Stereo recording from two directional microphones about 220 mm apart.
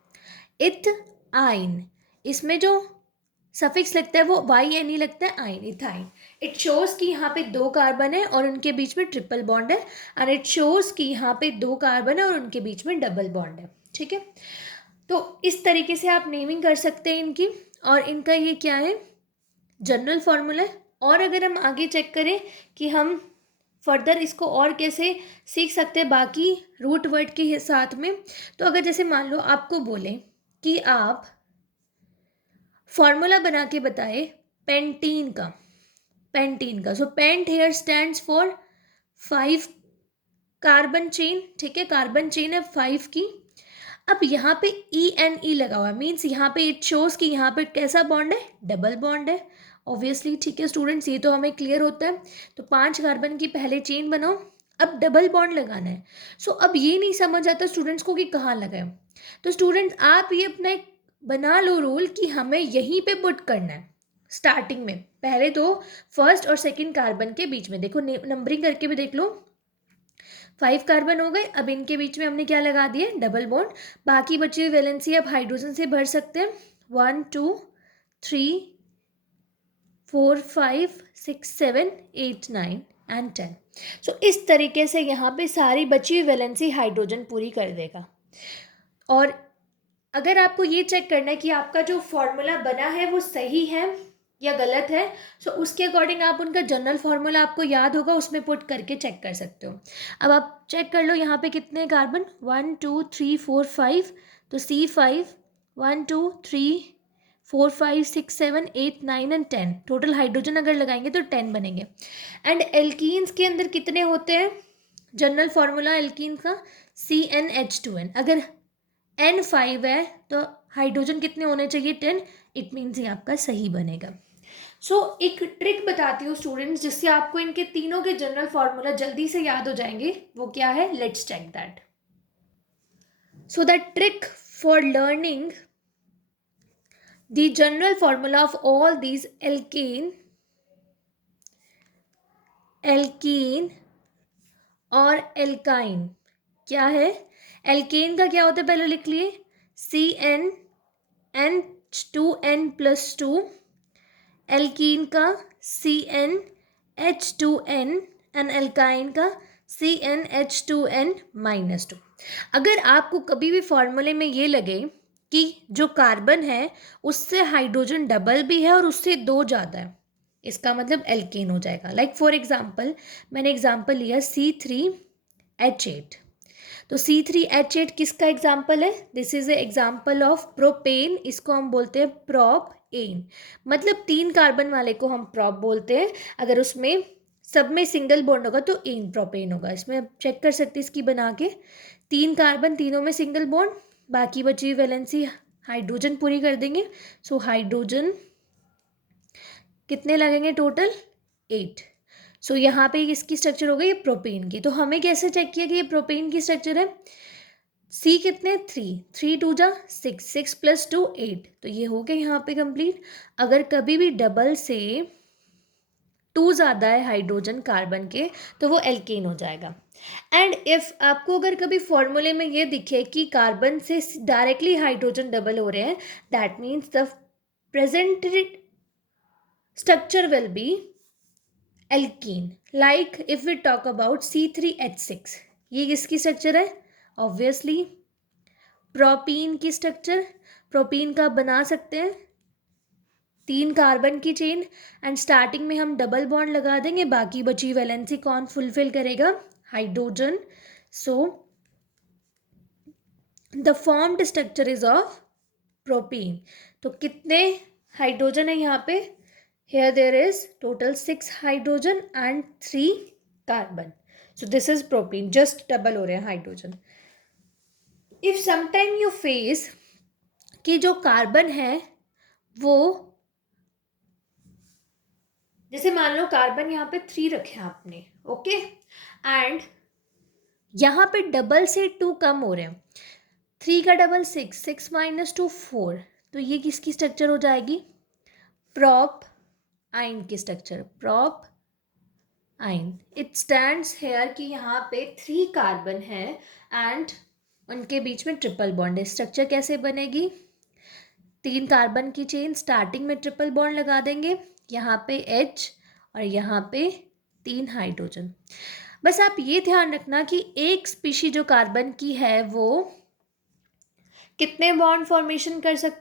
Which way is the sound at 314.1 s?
30° right (ahead or behind).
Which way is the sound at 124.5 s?
30° right (ahead or behind).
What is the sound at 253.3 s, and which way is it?
A woman's voice, 45° right (ahead or behind).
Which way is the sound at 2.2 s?
45° right (ahead or behind).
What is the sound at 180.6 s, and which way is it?
A woman's voice, 40° right (ahead or behind).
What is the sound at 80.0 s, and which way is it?
A woman's voice, 45° right (ahead or behind).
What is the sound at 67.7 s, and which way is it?
A woman's voice, 45° right (ahead or behind).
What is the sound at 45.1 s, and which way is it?
A woman's voice, 45° right (ahead or behind).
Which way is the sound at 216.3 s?
45° right (ahead or behind).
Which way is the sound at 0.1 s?
45° right (ahead or behind).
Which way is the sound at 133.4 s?
40° right (ahead or behind).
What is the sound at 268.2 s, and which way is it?
A woman's voice, 35° right (ahead or behind).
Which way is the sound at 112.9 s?
35° right (ahead or behind).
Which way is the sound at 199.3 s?
45° right (ahead or behind).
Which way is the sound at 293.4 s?
45° right (ahead or behind).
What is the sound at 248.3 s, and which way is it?
A woman's voice, 45° right (ahead or behind).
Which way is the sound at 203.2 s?
45° right (ahead or behind).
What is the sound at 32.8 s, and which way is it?
A woman's voice, 45° right (ahead or behind).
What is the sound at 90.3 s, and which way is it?
A woman's voice, 45° right (ahead or behind).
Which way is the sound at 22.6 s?
35° right (ahead or behind).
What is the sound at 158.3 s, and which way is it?
A woman's voice, 50° right (ahead or behind).